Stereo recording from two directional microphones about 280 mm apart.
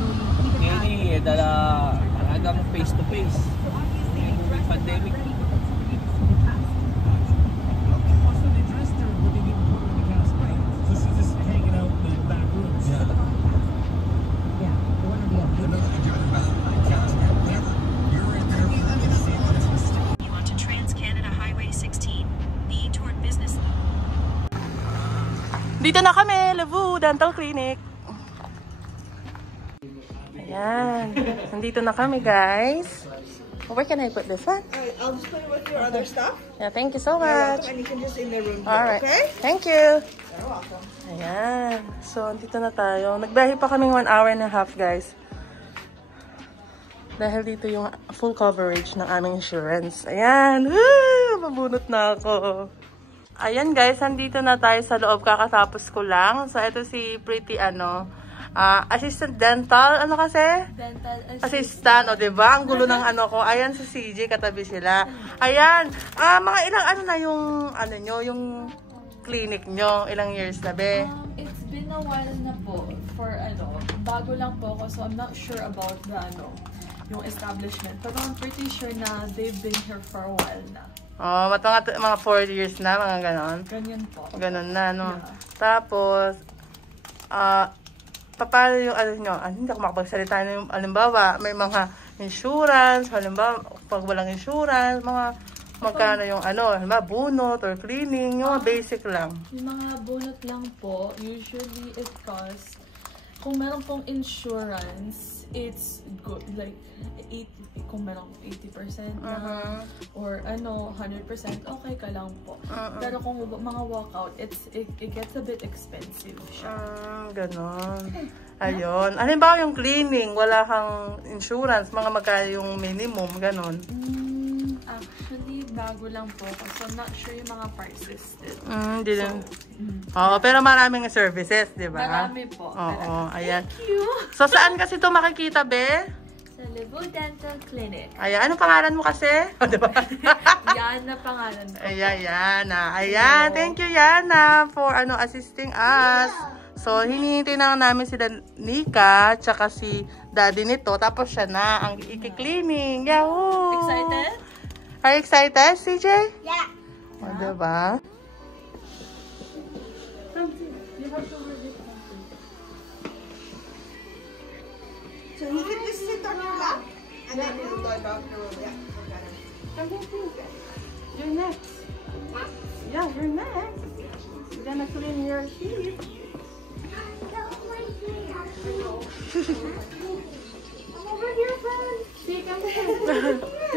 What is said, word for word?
Ngayon dala talagang face to face. Pandemic. Dito na kami, Levu Dental Clinic. Ayan. Nandito na kami, guys. Where can I put this one? Right, I'll just put it with your other stuff. Yeah, thank you so much. And you can just in the room here, alright. Okay? Thank you. You're welcome. Ayan. So, nandito na tayo. Nagbiyahe pa kaming one hour and a half, guys. Dahil dito yung full coverage ng aming insurance. Ayan. Woo! Mabunot na ako. Ayan guys, nandito na tayo sa loob, kakatapos ko lang. So ito si Pretty ano, uh, assistant dental, ano kasi? Dental assistant. Assistant, o diba? Ang gulo ng ano ko. Ayan si C J, katabi sila. Ayan, uh, mga ilang ano na yung, ano nyo, yung clinic nyo? Ilang years na be? Um, it's been a while na po for ano, bago lang po ako, so I'm not sure about the ano, yung establishment. Pero I'm pretty sure na they've been here for a while na. Oh, mga, mga four years na, mga ganon. Ganyan po. Ganon na, no? Yeah. Tapos, ah, uh, paano yung, ano nyo, ah, hindi ako makapagsalita na yung, halimbawa, may mga insurance, halimbawa, pag walang insurance, mga, magkano yung, ano, halimbawa, bunot or cleaning, yung mga um, basic lang. Yung mga bunot lang po, usually it costs, kung meron pong insurance, it's good, like, eighty, kung meron eighty percent na, uh-huh. or ano, one hundred percent, okay ka lang po. Uh-huh. Pero kung mga walkout, it's, it, it gets a bit expensive siya. Uh, ganon. Ayun. Halimbawa yung cleaning, wala kang insurance, mga magkano yung minimum, ganon. Mm, actually, bago lang po. So, I'm not sure yung mga prices. Mm, didn't. So, mm. Oo, pero maraming services, di ba? Marami po. Oo, ayan. Thank you. So, saan kasi ito makikita, be? Sa Levu Dental Clinic. Ayan, anong pangalan mo kasi? O, diba? Yana pangalan mo. Ayan, Yana. Ayan, so, thank you, Yana, for ano assisting us. Yeah. So, hinihintay na namin sila Nika, tsaka si daddy nito. Tapos siya na ang iki-cleaning. Yahoo! Excited? Are you excited, C J? Yeah. O, diba? You have to read it. So he can just sit on your lap, and then we'll go down the road. Yeah. Come here, please. You're next. Yeah, you're next. You're gonna clean your teeth. I'm over here, friend. See, come here.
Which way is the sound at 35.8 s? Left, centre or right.
Left.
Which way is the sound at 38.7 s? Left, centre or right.
Centre.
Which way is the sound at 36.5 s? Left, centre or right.
Centre.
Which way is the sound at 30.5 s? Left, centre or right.
Centre.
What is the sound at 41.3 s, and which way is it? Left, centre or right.
A woman's voice, centre.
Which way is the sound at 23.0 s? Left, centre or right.
Centre.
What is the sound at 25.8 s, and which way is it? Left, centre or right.
A man's voice, centre.